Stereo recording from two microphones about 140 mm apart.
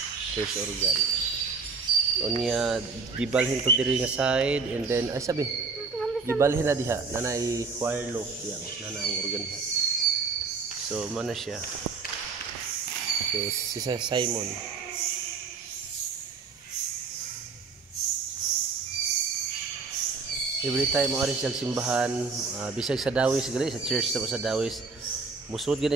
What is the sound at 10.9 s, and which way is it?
A man's voice, 5° right (ahead or behind).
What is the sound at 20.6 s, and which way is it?
Speech, 10° right (ahead or behind).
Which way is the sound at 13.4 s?
30° right (ahead or behind).